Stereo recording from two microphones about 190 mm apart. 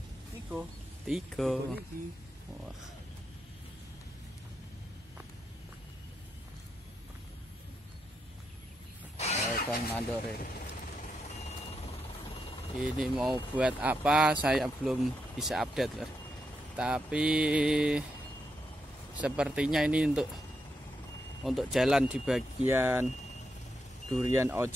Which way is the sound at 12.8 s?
Centre (ahead or behind).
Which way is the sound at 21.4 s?
Centre (ahead or behind).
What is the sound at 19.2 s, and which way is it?
Speech, 5° right (ahead or behind).